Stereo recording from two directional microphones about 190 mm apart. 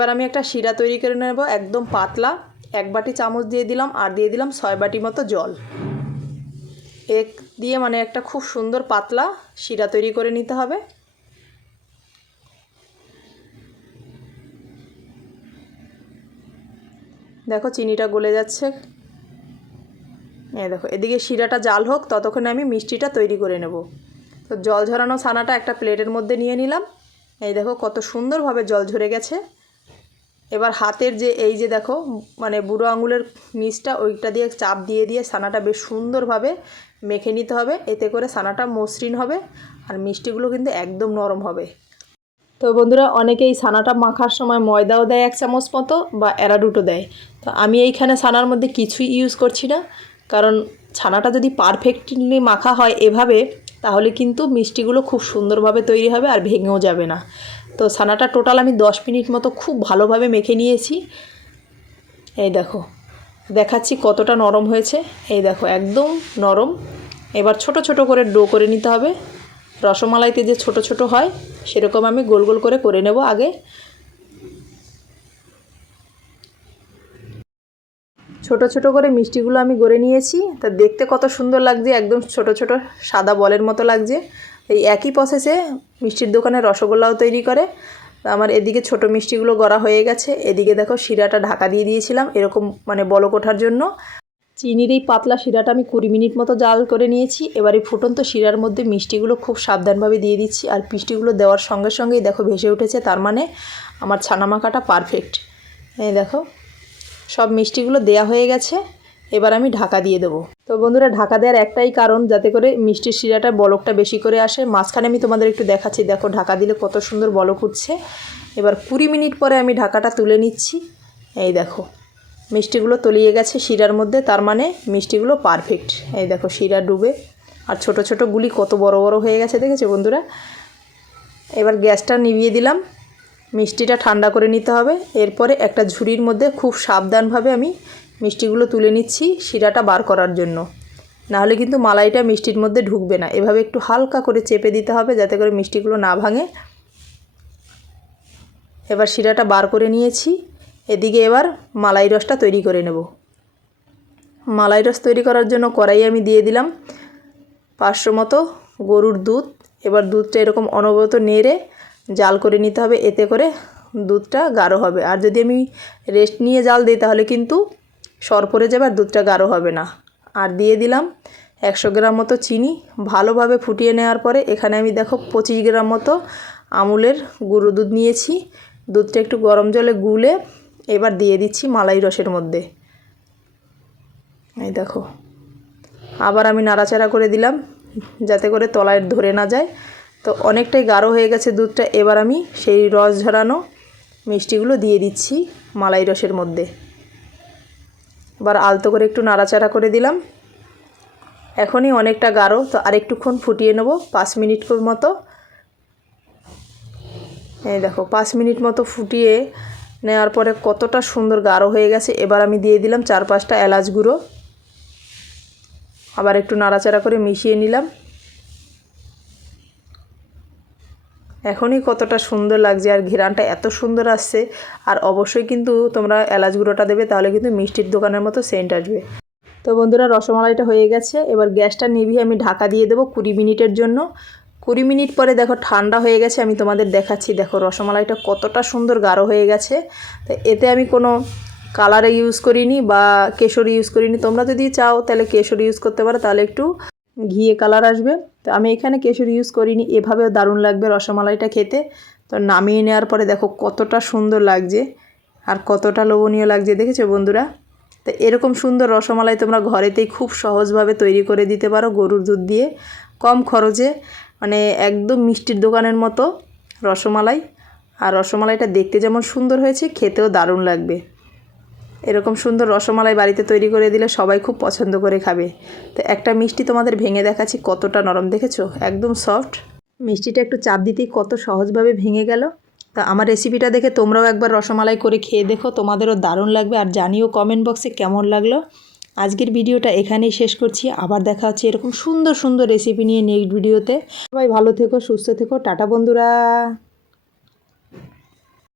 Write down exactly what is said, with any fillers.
এবার আমি একটা শিরা তৈরি করে নেব একদম পাতলা। এক বাটি চামচ দিয়ে দিলাম আর দিয়ে দিলাম ছয় বাটি মতো জল। এক দিয়ে মানে একটা খুব সুন্দর পাতলা শিরা তৈরি করে নিতে হবে। দেখো চিনিটা গলে যাচ্ছে। এই দেখো এদিকে শিরাটা জাল হোক, ততক্ষণে আমি মিষ্টিটা তৈরি করে নেব। তো জল ঝরানো ছানাটা একটা প্লেটের মধ্যে নিয়ে নিলাম। এই দেখো কত সুন্দরভাবে জল ঝরে গেছে। এবার হাতের যে এই যে দেখো মানে বুড়ো আঙুলের নিচটা ওইটা দিয়ে চাপ দিয়ে দিয়ে ছানাটা বেশ সুন্দরভাবে মেখে নিতে হবে। এতে করে ছানাটা মসৃণ হবে আর মিষ্টিগুলো কিন্তু একদম নরম হবে। তো বন্ধুরা অনেকেই ছানাটা মাখার সময় ময়দাও দেয় এক চামচ মতো বা অ্যারারুটও দেয়। তো আমি এইখানে ছানার মধ্যে কিছুই ইউজ করছি না, কারণ ছানাটা যদি পারফেক্টলি মাখা হয় এভাবে তাহলে কিন্তু মিষ্টিগুলো খুব সুন্দরভাবে তৈরি হবে আর ভেঙেও যাবে না। তো ছানাটা টোটাল আমি দশ মিনিট মতো খুব ভালোভাবে মেখে নিয়েছি। এই দেখো দেখাচ্ছি কতটা নরম হয়েছে। এই দেখো একদম নরম। এবার ছোট ছোট করে ডো করে নিতে হবে। রসমালাইতে যে ছোট ছোট হয় সেরকম আমি গোল গোল করে করে নেব আগে। ছোট ছোট করে মিষ্টিগুলো আমি গড়ে নিয়েছি। তা দেখতে কত সুন্দর লাগছে, একদম ছোট ছোট সাদা বলের মতো লাগছে। এই একই প্রসেসে মিষ্টির দোকানে রসগোল্লাও তৈরি করে। আমার এদিকে ছোট মিষ্টিগুলো গড়া হয়ে গেছে। এদিকে দেখো শিরাটা ঢাকা দিয়ে দিয়েছিলাম এরকম মানে বলক ওঠার জন্য। চিনির এই পাতলা শিরাটা আমি কুড়ি মিনিট মতো জাল করে নিয়েছি। এবার এই ফুটন্ত শিরার মধ্যে মিষ্টিগুলো খুব সাবধানভাবে দিয়ে দিচ্ছি। আর মিষ্টিগুলো দেওয়ার সঙ্গে সঙ্গেই দেখো ভেসে উঠেছে, তার মানে আমার ছানা মাখাটা পারফেক্ট। এই দেখো সব মিষ্টিগুলো দেয়া হয়ে গেছে। এবার আমি ঢাকা দিয়ে দেবো। তো বন্ধুরা ঢাকা দেওয়ার একটাই কারণ যাতে করে মিষ্টির শিরাটা বলকটা বেশি করে আসে। মাঝখানে আমি তোমাদের একটু দেখাচ্ছি, দেখো ঢাকা দিলে কত সুন্দর বলক উঠছে। এবার কুড়ি মিনিট পরে আমি ঢাকাটা তুলে নিচ্ছি। এই দেখো মিষ্টিগুলো তলিয়ে গেছে শিরার মধ্যে, তার মানে মিষ্টিগুলো পারফেক্ট। এই দেখো শিরা ডুবে আর ছোট ছোট গুলি কত বড় বড় হয়ে গেছে, দেখেছো বন্ধুরা। এবার গ্যাসটা নিভিয়ে দিলাম। মিষ্টিটা ঠান্ডা করে নিতে হবে। এরপরে একটা ঝুড়ির মধ্যে খুব সাবধানভাবে আমি মিষ্টিগুলো তুলে নিচ্ছি শিরাটা বার করার জন্য, নাহলে কিন্তু মালাইটা মিষ্টির মধ্যে ঢুকবে না। এভাবে একটু হালকা করে চেপে দিতে হবে যাতে করে মিষ্টিগুলো না ভাঙে। এবার শিরাটা বার করে নিয়েছি। এদিকে এবার মালাই রসটা তৈরি করে নেব। মালাই রস তৈরি করার জন্য কড়াই আমি দিয়ে দিলাম পাঁচশো মতো গরুর দুধ। এবার দুধটা এরকম অনবরত নেড়ে জাল করে নিতে হবে, এতে করে দুধটা গাঢ় হবে। আর যদি আমি রেস্ট নিয়ে জাল দিই তাহলে কিন্তু সর পড়ে যাবে আর দুধটা গাঢ় হবে না। আর দিয়ে দিলাম একশো গ্রাম মতো চিনি। ভালোভাবে ফুটিয়ে নেওয়ার পরে এখানে আমি দেখো পঁচিশ গ্রাম মতো আমুলের গুঁড়ো দুধ নিয়েছি। দুধটা একটু গরম জলে গুলে এবার দিয়ে দিচ্ছি মালাই রসের মধ্যে। এই দেখো আবার আমি নাড়াচাড়া করে দিলাম যাতে করে তলায় ধরে না যায়। তো অনেকটাই গাঢ় হয়ে গেছে দুধটা। এবার আমি সেই রস ঝরানো মিষ্টিগুলো দিয়ে দিচ্ছি মালাই রসের মধ্যে। এবার আলতো করে একটু নাড়াচাড়া করে দিলাম। এখনই অনেকটা গাঢ়, তো আরেকটুক্ষণ ফুটিয়ে নেব পাঁচ মিনিট মতো। এই দেখো পাঁচ মিনিট মতো ফুটিয়ে নেওয়ার পরে কতটা সুন্দর গাঢ় হয়ে গেছে। এবার আমি দিয়ে দিলাম চার পাঁচটা এলাচ গুঁড়ো। আবার একটু নাড়াচাড়া করে মিশিয়ে নিলাম। এখনই কতটা সুন্দর লাগছে আর ঘ্রাণটা এত সুন্দর আসছে। আর অবশ্যই কিন্তু তোমরা এলাচ গুঁড়োটা দেবে, তাহলে কিন্তু মিষ্টির দোকানের মতো সেন্ট আসবে। তো বন্ধুরা রসমালাইটা হয়ে গেছে। এবার গ্যাসটা নিভিয়ে আমি ঢাকা দিয়ে দেবো কুড়ি মিনিটের জন্য। কুড়ি মিনিট পরে দেখো ঠান্ডা হয়ে গেছে। আমি তোমাদের দেখাচ্ছি, দেখো রসমালাইটা কতটা সুন্দর গাঢ় হয়ে গেছে। তো এতে আমি কোনো কালারে ইউজ করিনি বা কেশর ইউজ করিনি। তোমরা যদি চাও তাহলে কেশর ইউজ করতে পারো, তাহলে একটু ঘিয়ে কালার আসবে। তো আমি এখানে কেশর ইউজ করিনি। এভাবেও দারুণ লাগবে রসমালাইটা খেতে। তো নামিয়ে নেওয়ার পরে দেখো কতটা সুন্দর লাগছে আর কতটা লোভনীয় লাগছে, দেখেছো বন্ধুরা। তো এরকম সুন্দর রসমালাই তোমরা ঘরেতেই খুব সহজভাবে তৈরি করে দিতে পারো গরুর দুধ দিয়ে, কম খরচে, মানে একদম মিষ্টির দোকানের মতো রসমালাই। আর রসমালাইটা দেখতে যেমন সুন্দর হয়েছে, খেতেও দারুণ লাগবে। এরকম সুন্দর রসমালাই বাড়িতে তৈরি করে দিলে সবাই খুব পছন্দ করে খাবে। তো একটা মিষ্টি তোমাদের ভেঙে দেখাচ্ছি কতটা নরম, দেখেছো একদম সফট। মিষ্টিটা একটু চাপ দিতেই কত সহজভাবে ভেঙে গেল। তা আমার রেসিপিটা দেখে তোমরাও একবার রসমালাই করে খেয়ে দেখো, তোমাদেরও দারুণ লাগবে। আর জানিও কমেন্ট বক্সে কেমন লাগলো। আজকের ভিডিওটা এখানেই শেষ করছি। আবার দেখা হচ্ছে এরকম সুন্দর সুন্দর রেসিপি নিয়ে নেক্সট ভিডিওতে। সবাই ভালো থেকো, সুস্থ থেকো, টাটা বন্ধুরা।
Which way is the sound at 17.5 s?
20° left (ahead or behind).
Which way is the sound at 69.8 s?
25° left (ahead or behind).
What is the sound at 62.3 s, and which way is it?
A woman's voice, 30° left (ahead or behind).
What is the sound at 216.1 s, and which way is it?
Speech, 15° left (ahead or behind).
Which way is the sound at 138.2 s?
20° left (ahead or behind).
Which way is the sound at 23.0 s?
20° left (ahead or behind).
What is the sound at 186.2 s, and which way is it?
A woman's voice, 15° left (ahead or behind).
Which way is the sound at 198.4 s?
20° left (ahead or behind).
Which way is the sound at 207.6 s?
15° left (ahead or behind).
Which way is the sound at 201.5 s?
15° left (ahead or behind).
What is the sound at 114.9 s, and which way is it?
A woman's voice, 20° left (ahead or behind).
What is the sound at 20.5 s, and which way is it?
A woman's voice, 20° left (ahead or behind).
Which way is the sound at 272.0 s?
15° left (ahead or behind).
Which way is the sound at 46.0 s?
30° left (ahead or behind).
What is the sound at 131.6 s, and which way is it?
A woman's voice, 20° left (ahead or behind).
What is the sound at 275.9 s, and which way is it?
A woman's voice, 15° left (ahead or behind).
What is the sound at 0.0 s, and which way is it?
A woman's voice, 25° left (ahead or behind).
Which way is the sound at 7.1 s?
20° left (ahead or behind).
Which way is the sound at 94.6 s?
30° left (ahead or behind).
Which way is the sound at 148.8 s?
20° left (ahead or behind).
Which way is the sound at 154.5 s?
20° left (ahead or behind).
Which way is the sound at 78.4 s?
15° left (ahead or behind).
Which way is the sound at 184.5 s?
15° left (ahead or behind).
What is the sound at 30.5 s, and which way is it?
Speech, 20° left (ahead or behind).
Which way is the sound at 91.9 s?
15° left (ahead or behind).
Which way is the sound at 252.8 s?
20° left (ahead or behind).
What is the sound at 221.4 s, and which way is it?
Speech, 15° left (ahead or behind).